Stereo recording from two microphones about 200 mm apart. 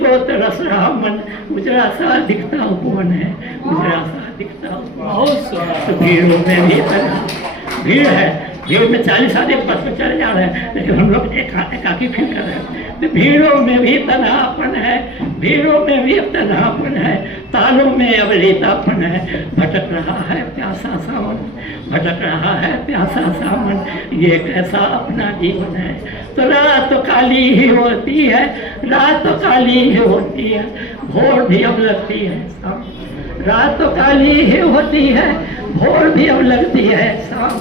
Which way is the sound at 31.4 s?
90° left.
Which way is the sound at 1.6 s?
80° left.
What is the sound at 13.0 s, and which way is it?
A woman's voice, 85° left.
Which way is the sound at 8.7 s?
80° left.